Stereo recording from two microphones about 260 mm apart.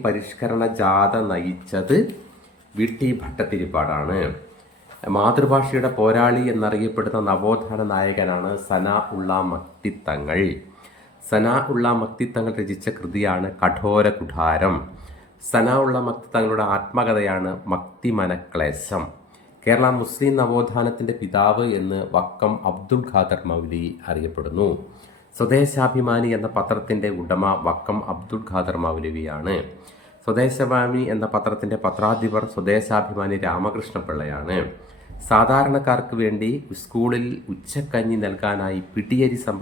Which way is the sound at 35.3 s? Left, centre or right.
Centre.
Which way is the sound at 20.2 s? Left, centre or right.
Centre.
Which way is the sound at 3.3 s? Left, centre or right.
Centre.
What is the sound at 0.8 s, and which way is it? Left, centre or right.
Speech, centre.